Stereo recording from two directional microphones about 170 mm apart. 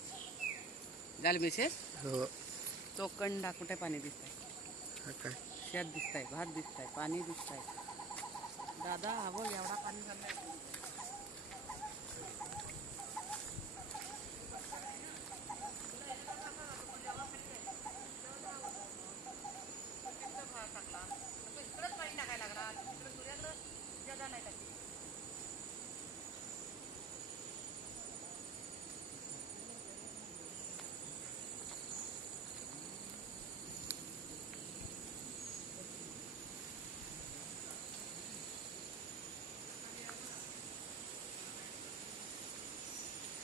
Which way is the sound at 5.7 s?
10° left (ahead or behind).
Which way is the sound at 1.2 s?
70° left (ahead or behind).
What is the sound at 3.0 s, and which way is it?
Speech, 20° left (ahead or behind).